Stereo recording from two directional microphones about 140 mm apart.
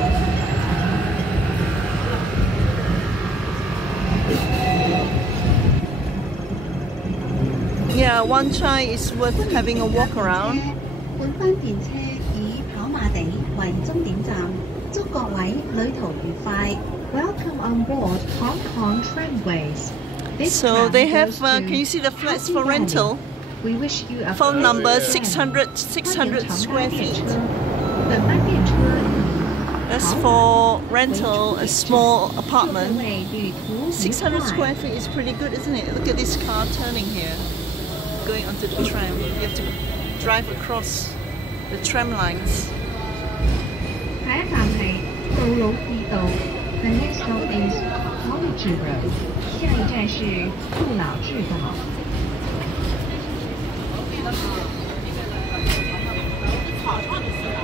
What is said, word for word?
Yeah, Wan Chai is worth having a walk around. 本班電車以跑馬地為終點站，祝各位旅途愉快。Welcome on board Hong Kong Tramways. So they have, uh, can you see the flats for rental? We wish you a phone number six hundred, six hundred square feet. That's for rental, a small apartment. six hundred square feet is pretty good, isn't it? Look at this car turning here, going onto the tram. You have to drive across the tram lines. The next stop is College Road. 下一站是杜老志道。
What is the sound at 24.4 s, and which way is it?
A woman's voice, 15° right (ahead or behind).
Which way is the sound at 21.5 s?
5° right (ahead or behind).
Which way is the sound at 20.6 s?
25° right (ahead or behind).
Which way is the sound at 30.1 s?
20° right (ahead or behind).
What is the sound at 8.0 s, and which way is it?
Speech, 10° right (ahead or behind).